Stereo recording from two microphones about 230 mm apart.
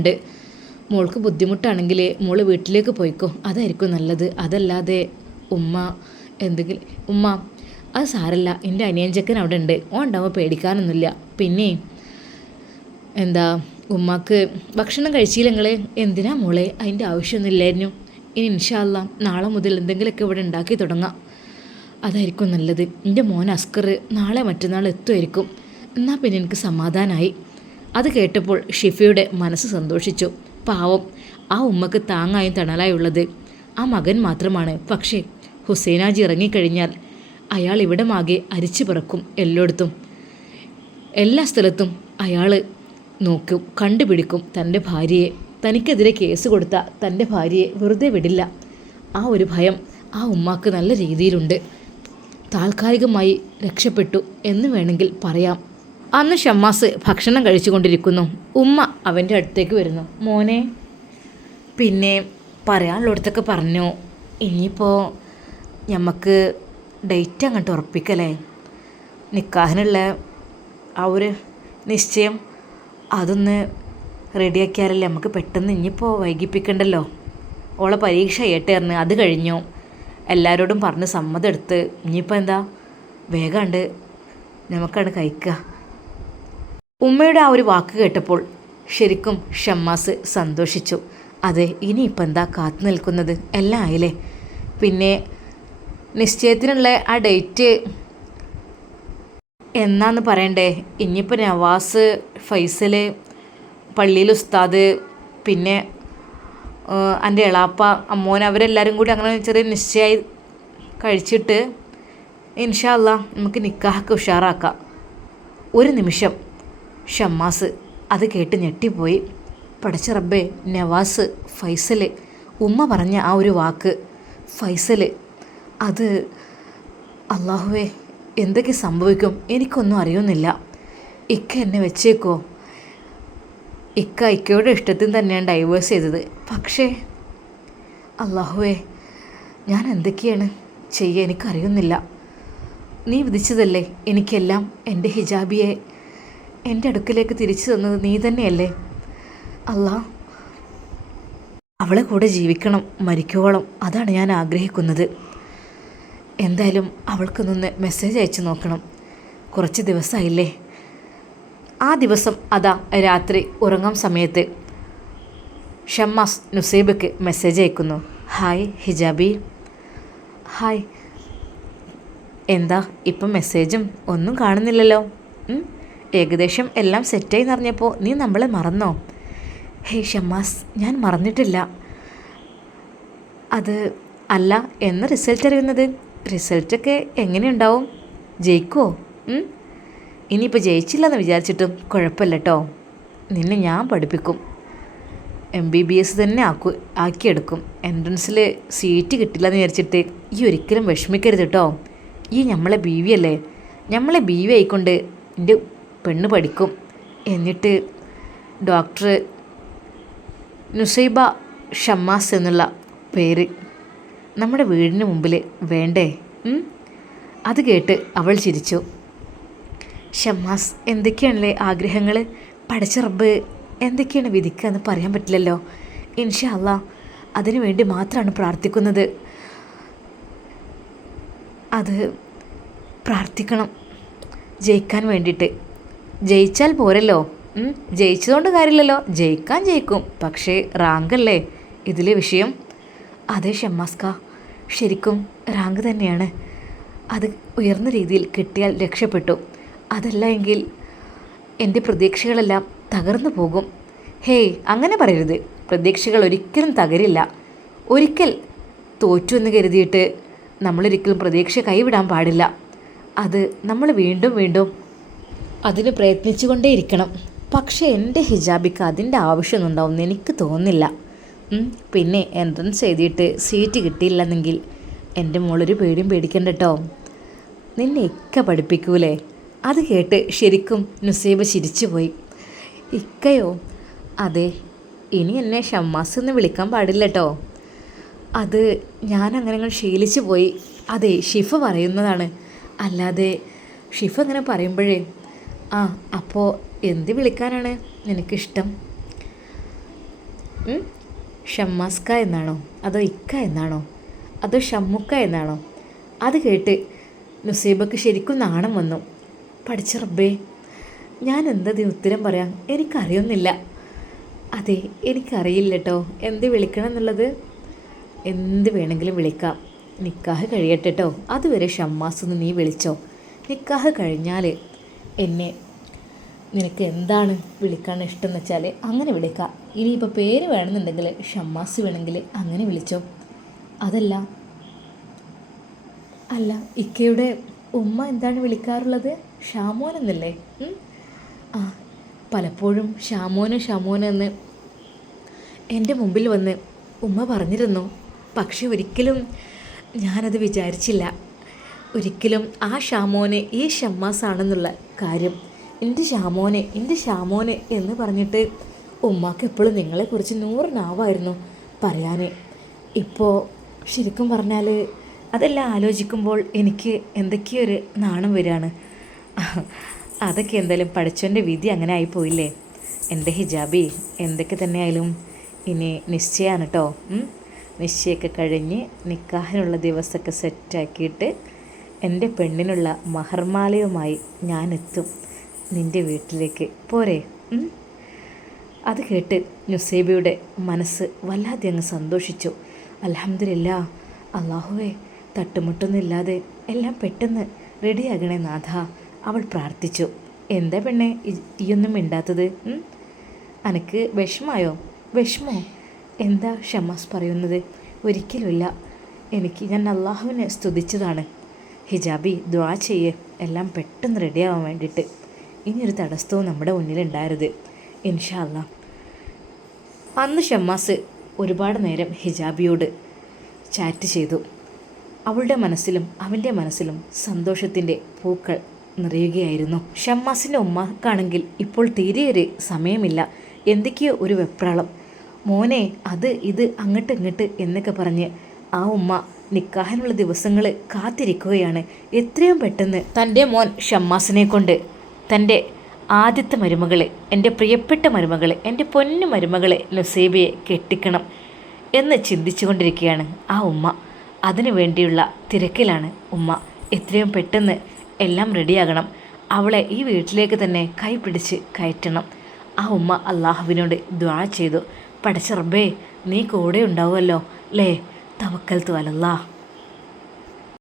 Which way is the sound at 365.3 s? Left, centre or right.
Centre.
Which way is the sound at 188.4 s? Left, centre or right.
Centre.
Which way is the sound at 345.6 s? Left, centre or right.
Centre.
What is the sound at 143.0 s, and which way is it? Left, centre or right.
A woman's voice, centre.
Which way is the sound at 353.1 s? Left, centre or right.
Centre.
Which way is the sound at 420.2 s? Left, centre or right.
Centre.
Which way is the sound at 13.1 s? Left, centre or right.
Centre.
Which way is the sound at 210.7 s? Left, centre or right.
Centre.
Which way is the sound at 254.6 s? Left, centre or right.
Centre.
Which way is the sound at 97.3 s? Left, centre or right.
Centre.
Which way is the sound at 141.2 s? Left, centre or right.
Centre.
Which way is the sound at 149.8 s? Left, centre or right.
Centre.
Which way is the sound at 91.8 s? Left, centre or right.
Right.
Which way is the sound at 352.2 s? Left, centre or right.
Centre.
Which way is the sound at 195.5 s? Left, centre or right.
Centre.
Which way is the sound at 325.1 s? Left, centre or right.
Left.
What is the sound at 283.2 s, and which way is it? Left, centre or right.
A woman's voice, centre.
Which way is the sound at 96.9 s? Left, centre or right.
Centre.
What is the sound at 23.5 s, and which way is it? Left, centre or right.
A woman's voice, centre.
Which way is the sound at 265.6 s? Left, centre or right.
Centre.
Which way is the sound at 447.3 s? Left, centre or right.
Centre.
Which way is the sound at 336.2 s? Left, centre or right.
Centre.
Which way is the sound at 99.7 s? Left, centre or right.
Centre.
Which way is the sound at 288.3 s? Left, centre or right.
Centre.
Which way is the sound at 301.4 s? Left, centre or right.
Centre.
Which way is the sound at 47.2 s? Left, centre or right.
Centre.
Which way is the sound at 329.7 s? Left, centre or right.
Centre.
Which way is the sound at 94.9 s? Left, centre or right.
Centre.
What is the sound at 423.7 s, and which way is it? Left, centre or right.
A woman's voice, centre.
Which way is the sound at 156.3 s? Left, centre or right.
Centre.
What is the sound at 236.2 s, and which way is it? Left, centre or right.
A woman's voice, centre.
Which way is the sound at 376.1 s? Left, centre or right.
Centre.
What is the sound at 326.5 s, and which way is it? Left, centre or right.
A woman's voice, centre.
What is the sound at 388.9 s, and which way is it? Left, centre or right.
A woman's voice, centre.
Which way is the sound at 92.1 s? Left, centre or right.
Centre.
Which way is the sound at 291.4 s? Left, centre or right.
Centre.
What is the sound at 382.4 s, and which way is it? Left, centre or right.
A woman's voice, centre.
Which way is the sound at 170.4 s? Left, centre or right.
Centre.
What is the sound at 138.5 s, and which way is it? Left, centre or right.
A woman's voice, centre.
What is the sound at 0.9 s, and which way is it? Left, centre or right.
Speech, centre.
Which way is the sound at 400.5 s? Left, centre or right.
Centre.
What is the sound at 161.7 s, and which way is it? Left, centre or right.
A woman's voice, centre.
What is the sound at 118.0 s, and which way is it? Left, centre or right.
A woman's voice, centre.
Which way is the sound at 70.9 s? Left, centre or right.
Centre.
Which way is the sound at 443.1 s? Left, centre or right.
Centre.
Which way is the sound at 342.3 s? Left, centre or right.
Centre.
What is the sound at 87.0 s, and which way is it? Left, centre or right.
A woman's voice, centre.